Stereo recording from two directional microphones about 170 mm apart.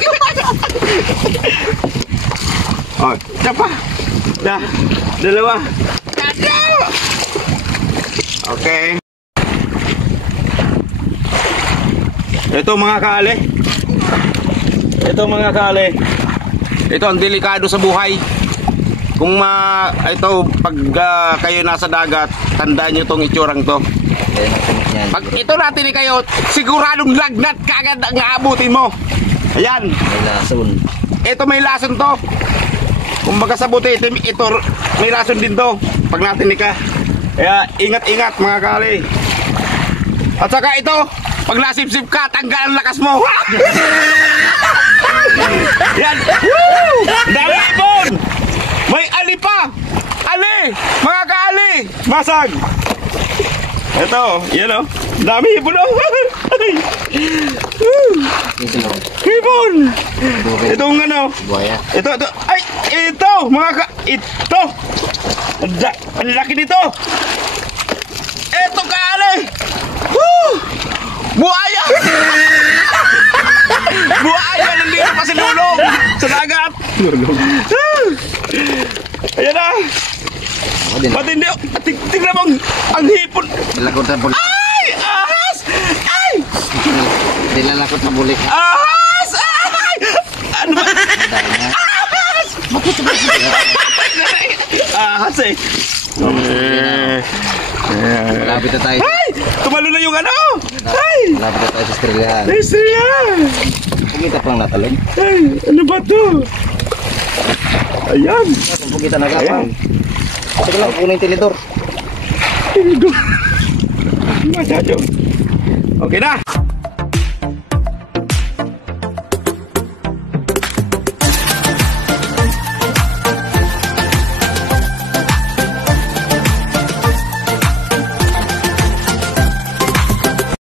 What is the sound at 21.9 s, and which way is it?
Speech, 15° right (ahead or behind).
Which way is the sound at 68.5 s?
10° right (ahead or behind).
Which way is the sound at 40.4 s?
10° right (ahead or behind).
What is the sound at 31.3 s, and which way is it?
Speech, 15° right (ahead or behind).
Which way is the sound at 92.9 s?
Centre (ahead or behind).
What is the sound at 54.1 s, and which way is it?
Speech, 20° right (ahead or behind).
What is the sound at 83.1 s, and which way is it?
Speech, 35° right (ahead or behind).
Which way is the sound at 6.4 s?
60° right (ahead or behind).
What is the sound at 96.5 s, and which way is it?
Speech, 30° right (ahead or behind).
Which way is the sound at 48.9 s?
30° right (ahead or behind).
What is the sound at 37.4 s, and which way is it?
Speech, 20° right (ahead or behind).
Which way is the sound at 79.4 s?
25° right (ahead or behind).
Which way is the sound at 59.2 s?
40° right (ahead or behind).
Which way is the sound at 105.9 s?
40° right (ahead or behind).